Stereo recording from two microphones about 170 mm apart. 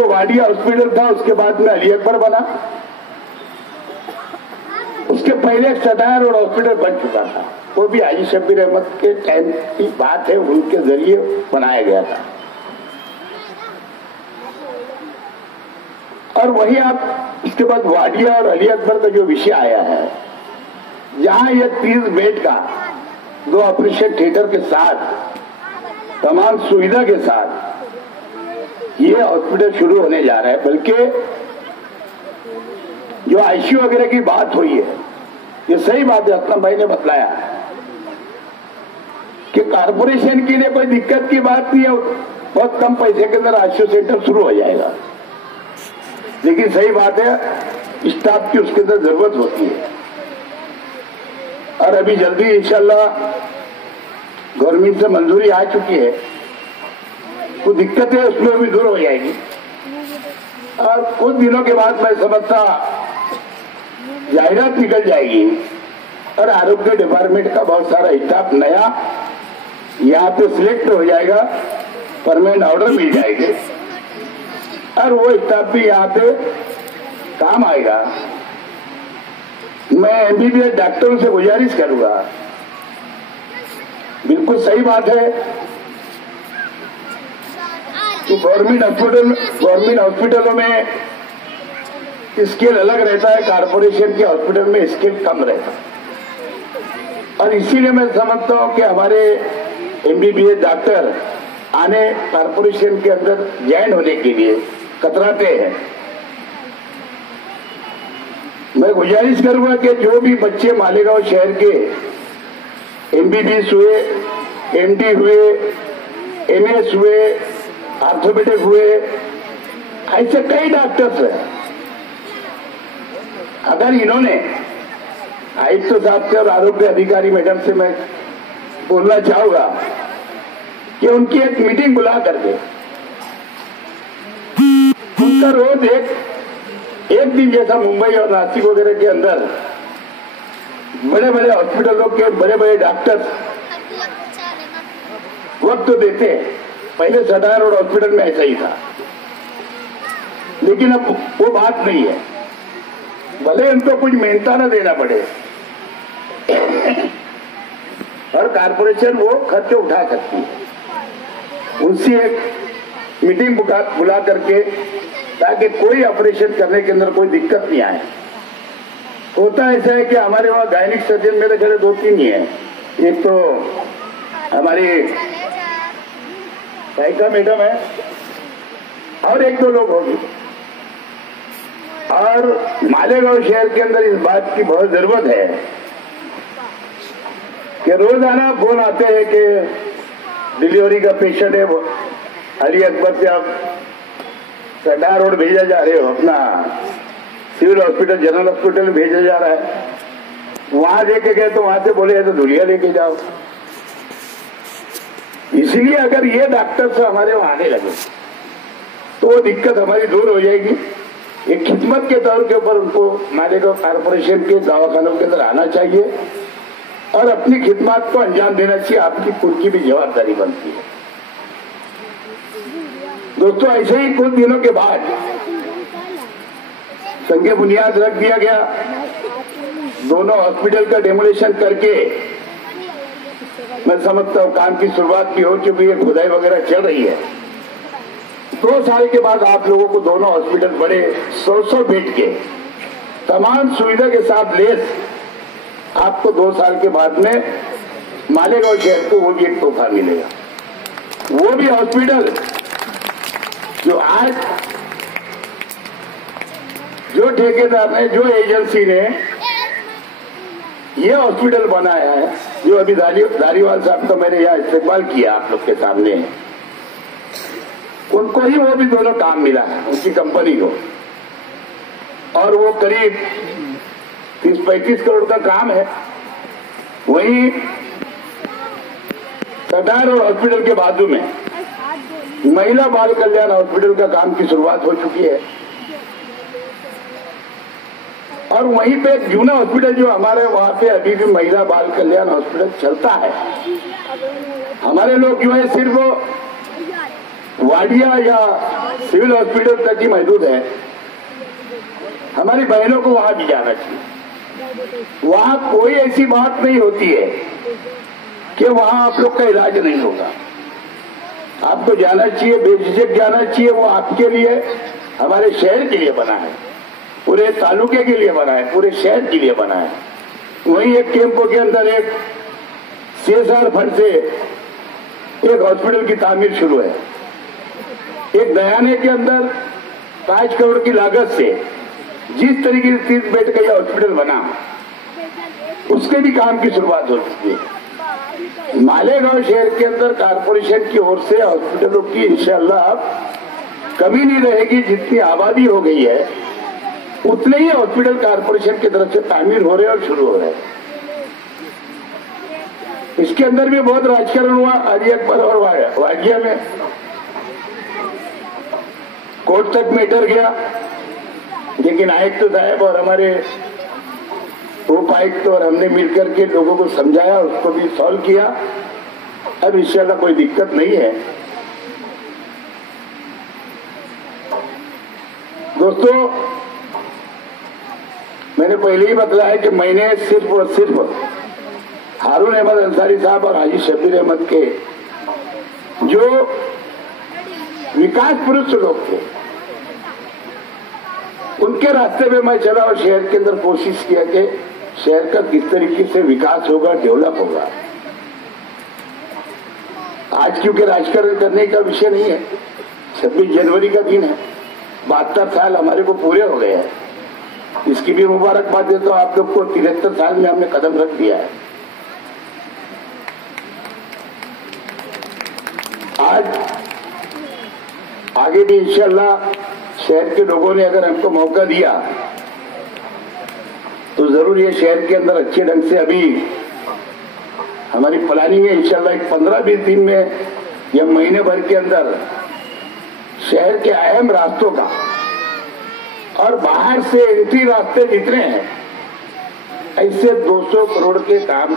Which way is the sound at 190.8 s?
50° right (ahead or behind).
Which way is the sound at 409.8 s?
40° right (ahead or behind).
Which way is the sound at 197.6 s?
45° right (ahead or behind).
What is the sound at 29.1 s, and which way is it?
A man's voice, 40° right (ahead or behind).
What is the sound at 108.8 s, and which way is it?
A man's voice, 40° right (ahead or behind).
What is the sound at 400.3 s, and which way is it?
A man's voice, 40° right (ahead or behind).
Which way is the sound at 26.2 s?
45° right (ahead or behind).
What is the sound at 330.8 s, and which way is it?
A man's voice, 40° right (ahead or behind).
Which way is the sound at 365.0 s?
40° right (ahead or behind).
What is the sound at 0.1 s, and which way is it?
A man's voice, 45° right (ahead or behind).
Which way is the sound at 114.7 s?
40° right (ahead or behind).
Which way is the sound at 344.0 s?
40° right (ahead or behind).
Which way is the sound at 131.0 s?
40° right (ahead or behind).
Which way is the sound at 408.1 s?
40° right (ahead or behind).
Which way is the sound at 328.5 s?
40° right (ahead or behind).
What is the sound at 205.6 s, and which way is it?
A man's voice, 40° right (ahead or behind).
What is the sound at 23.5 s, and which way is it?
A man's voice, 40° right (ahead or behind).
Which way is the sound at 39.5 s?
40° right (ahead or behind).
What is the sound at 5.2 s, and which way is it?
A man's voice, 45° right (ahead or behind).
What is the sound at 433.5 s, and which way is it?
A man's voice, 40° right (ahead or behind).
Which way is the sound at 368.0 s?
40° right (ahead or behind).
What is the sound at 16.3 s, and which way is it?
A man's voice, 40° right (ahead or behind).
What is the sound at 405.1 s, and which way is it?
A man's voice, 40° right (ahead or behind).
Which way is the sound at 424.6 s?
40° right (ahead or behind).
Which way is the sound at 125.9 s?
40° right (ahead or behind).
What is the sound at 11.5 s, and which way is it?
A man's voice, 45° right (ahead or behind).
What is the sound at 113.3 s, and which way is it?
A man's voice, 35° right (ahead or behind).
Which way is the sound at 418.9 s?
45° right (ahead or behind).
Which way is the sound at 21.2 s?
40° right (ahead or behind).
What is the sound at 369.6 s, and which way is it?
A man's voice, 40° right (ahead or behind).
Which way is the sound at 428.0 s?
40° right (ahead or behind).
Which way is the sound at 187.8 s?
45° right (ahead or behind).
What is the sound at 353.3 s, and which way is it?
A man's voice, 40° right (ahead or behind).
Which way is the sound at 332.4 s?
40° right (ahead or behind).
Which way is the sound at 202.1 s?
40° right (ahead or behind).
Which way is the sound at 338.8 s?
45° right (ahead or behind).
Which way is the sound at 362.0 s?
40° right (ahead or behind).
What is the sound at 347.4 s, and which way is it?
A man's voice, 40° right (ahead or behind).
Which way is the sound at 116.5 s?
40° right (ahead or behind).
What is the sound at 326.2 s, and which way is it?
A man's voice, 40° right (ahead or behind).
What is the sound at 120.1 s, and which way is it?
A woman's voice, 40° right (ahead or behind).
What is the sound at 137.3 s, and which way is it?
A woman's voice, 40° right (ahead or behind).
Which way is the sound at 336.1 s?
40° right (ahead or behind).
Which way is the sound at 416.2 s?
50° right (ahead or behind).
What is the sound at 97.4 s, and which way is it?
A man's voice, 40° right (ahead or behind).